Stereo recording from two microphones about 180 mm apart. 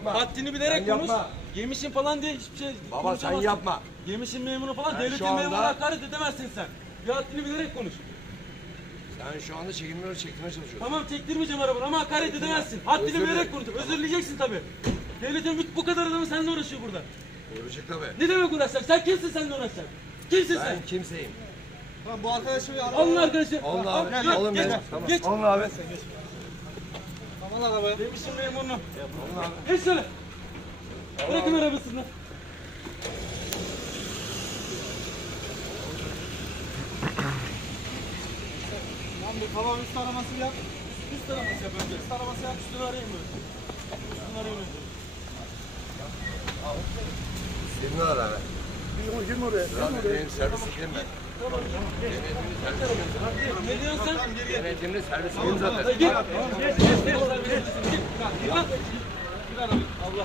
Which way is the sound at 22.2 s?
25° left (ahead or behind).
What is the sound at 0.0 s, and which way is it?
A man's voice, 5° right (ahead or behind).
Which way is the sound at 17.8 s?
Centre (ahead or behind).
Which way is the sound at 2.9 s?
10° left (ahead or behind).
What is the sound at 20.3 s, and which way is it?
A man's voice, centre (ahead or behind).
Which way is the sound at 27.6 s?
65° left (ahead or behind).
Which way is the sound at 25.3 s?
5° right (ahead or behind).